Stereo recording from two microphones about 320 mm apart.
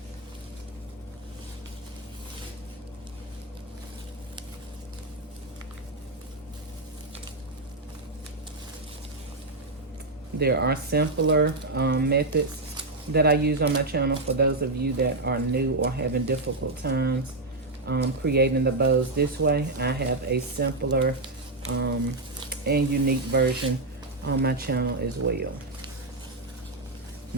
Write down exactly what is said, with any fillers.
There are simpler um, methods that I use on my channel for those of you that are new or having difficult times um, creating the bows this way. I have a simpler um, and unique version on my channel as well.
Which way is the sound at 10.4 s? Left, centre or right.
Right.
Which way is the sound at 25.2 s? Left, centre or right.
Right.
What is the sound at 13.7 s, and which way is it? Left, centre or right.
Speech, right.